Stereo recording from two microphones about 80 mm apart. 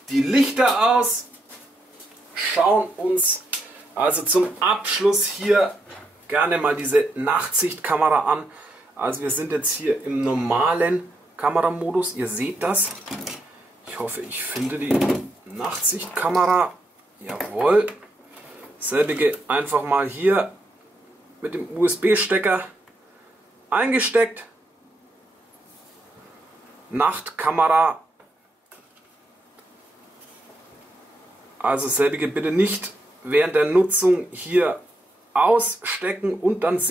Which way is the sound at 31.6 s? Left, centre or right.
Centre.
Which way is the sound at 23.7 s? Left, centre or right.
Centre.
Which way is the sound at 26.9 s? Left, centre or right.
Right.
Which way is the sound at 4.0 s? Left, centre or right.
Centre.